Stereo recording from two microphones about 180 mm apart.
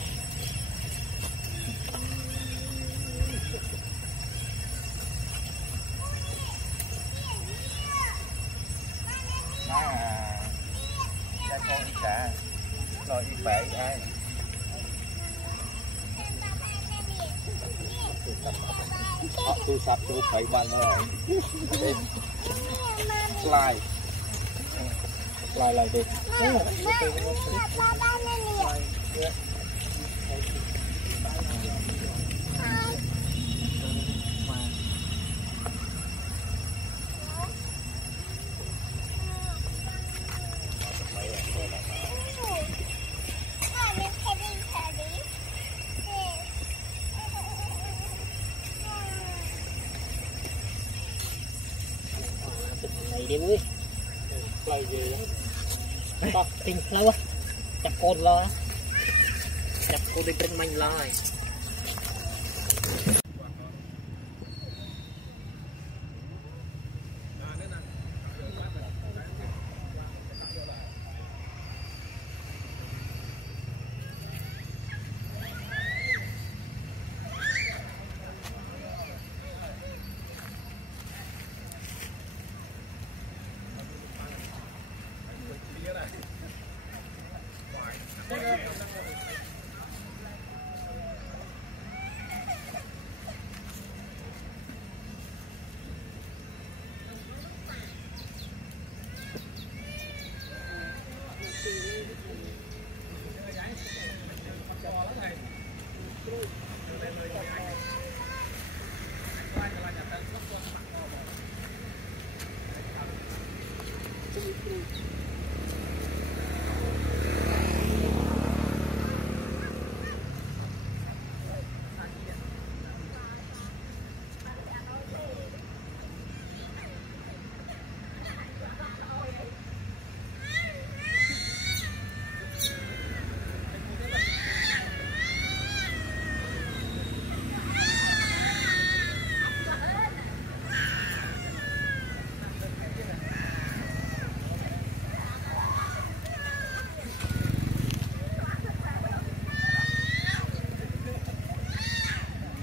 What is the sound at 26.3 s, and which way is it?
Speech, 25° left (ahead or behind).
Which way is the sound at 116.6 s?
80° right.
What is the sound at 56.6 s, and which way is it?
Speech, 40° left (ahead or behind).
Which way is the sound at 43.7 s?
30° left (ahead or behind).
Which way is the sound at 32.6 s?
20° left (ahead or behind).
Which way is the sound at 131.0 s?
75° right (ahead or behind).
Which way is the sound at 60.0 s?
35° left (ahead or behind).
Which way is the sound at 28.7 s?
35° right (ahead or behind).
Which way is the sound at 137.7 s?
75° right (ahead or behind).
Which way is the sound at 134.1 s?
80° right.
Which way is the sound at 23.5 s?
30° right (ahead or behind).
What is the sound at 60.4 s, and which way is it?
Speech, 55° left (ahead or behind).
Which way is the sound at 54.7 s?
30° right (ahead or behind).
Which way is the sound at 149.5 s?
80° right.